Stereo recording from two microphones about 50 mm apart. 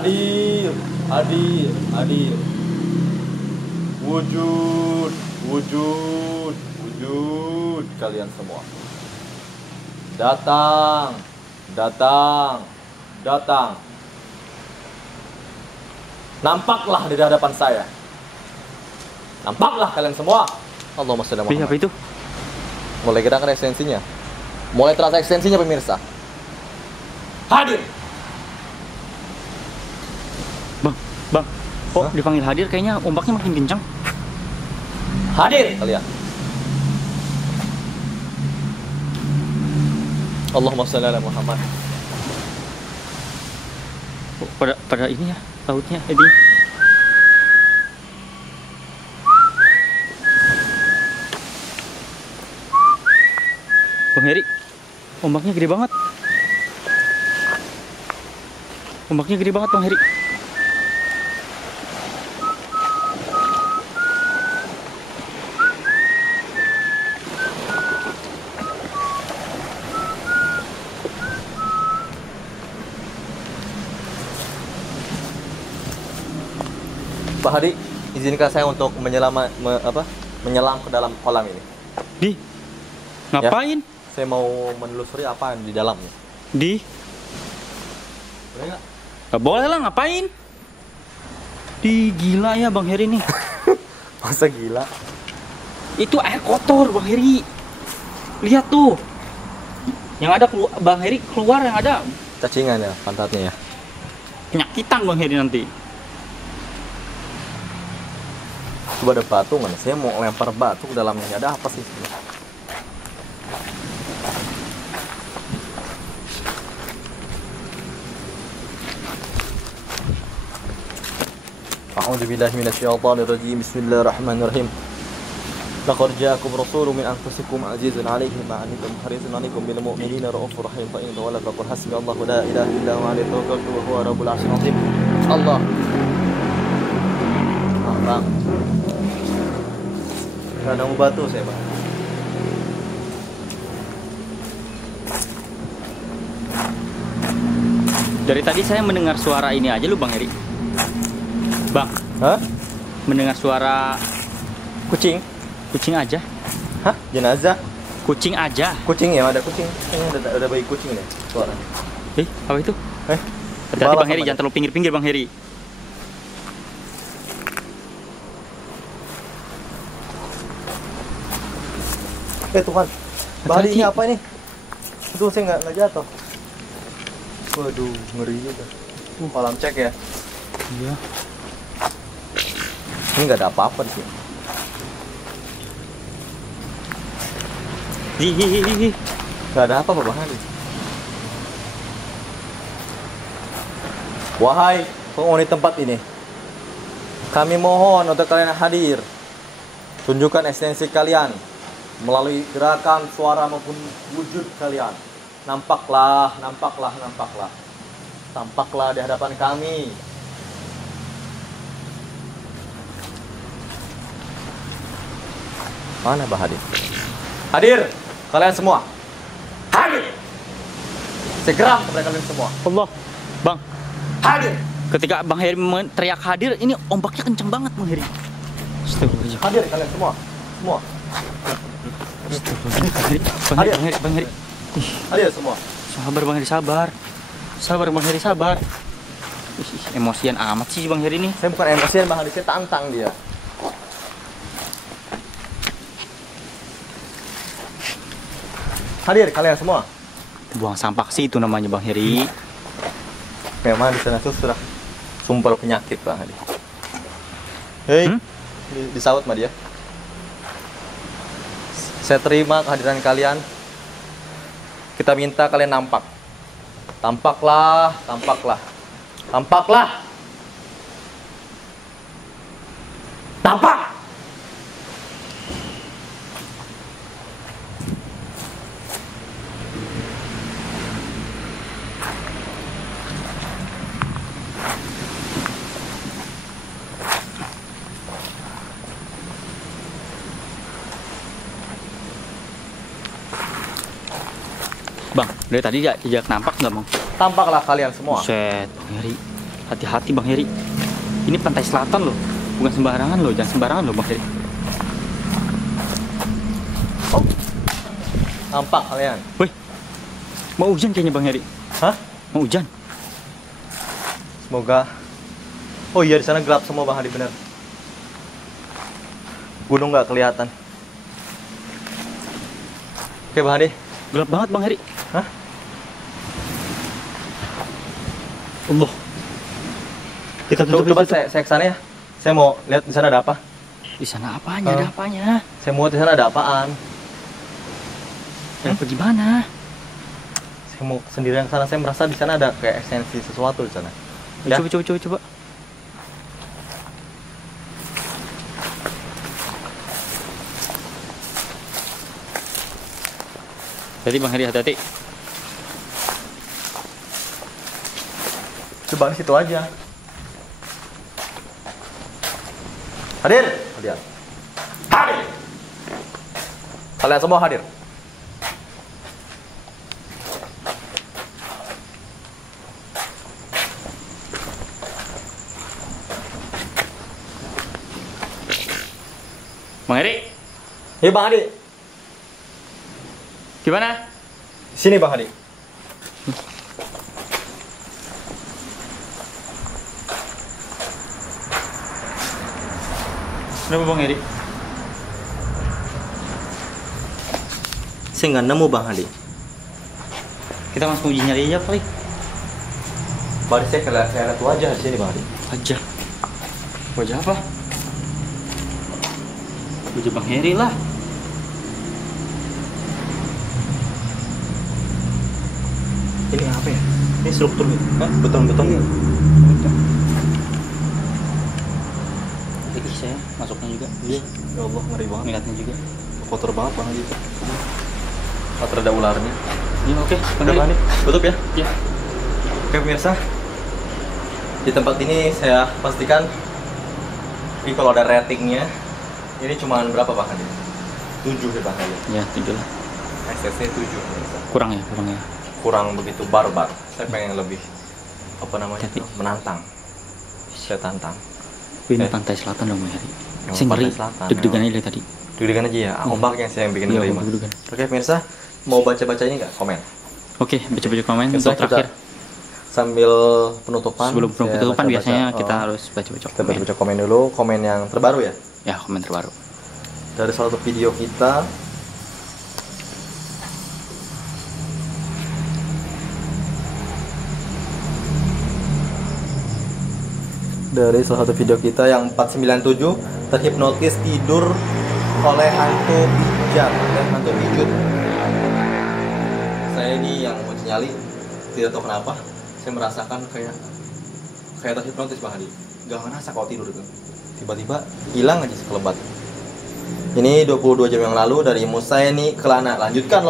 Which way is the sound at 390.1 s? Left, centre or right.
Right.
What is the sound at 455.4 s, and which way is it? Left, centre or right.
Speech, centre.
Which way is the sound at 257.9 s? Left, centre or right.
Centre.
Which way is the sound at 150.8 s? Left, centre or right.
Left.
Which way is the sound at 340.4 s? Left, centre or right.
Left.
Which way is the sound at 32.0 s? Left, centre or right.
Centre.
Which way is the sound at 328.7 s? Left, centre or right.
Centre.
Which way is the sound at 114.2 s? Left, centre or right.
Left.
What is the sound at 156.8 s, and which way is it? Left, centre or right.
Speech, right.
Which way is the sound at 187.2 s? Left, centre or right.
Centre.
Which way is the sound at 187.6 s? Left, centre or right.
Centre.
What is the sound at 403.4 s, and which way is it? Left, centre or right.
Speech, centre.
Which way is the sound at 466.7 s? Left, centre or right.
Left.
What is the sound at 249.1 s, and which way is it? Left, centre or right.
Speech, left.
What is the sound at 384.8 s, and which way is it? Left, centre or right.
Speech, left.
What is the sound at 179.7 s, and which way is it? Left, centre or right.
Speech, centre.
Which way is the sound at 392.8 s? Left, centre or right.
Centre.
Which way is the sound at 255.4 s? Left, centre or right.
Centre.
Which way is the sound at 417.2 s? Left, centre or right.
Right.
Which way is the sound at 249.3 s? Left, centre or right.
Left.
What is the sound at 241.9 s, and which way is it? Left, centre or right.
Speech, left.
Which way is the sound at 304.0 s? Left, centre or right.
Right.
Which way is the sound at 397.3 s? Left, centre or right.
Right.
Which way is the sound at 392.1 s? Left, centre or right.
Centre.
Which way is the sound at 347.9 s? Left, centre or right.
Right.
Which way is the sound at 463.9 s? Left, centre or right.
Centre.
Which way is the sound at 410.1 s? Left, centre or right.
Centre.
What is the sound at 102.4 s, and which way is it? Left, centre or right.
Speech, right.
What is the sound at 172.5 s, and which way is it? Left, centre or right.
Speech, right.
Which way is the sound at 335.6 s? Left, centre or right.
Left.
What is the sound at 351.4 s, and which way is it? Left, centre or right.
Walk, right.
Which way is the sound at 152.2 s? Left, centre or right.
Right.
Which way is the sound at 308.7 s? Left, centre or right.
Centre.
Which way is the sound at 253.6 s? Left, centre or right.
Left.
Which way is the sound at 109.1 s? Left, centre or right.
Right.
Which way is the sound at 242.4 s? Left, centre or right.
Left.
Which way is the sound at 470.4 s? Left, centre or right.
Centre.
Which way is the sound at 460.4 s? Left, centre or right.
Centre.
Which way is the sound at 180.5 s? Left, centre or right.
Centre.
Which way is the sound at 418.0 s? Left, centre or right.
Centre.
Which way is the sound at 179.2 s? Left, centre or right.
Centre.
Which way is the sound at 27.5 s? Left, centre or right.
Centre.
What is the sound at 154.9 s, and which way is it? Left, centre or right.
Speech, right.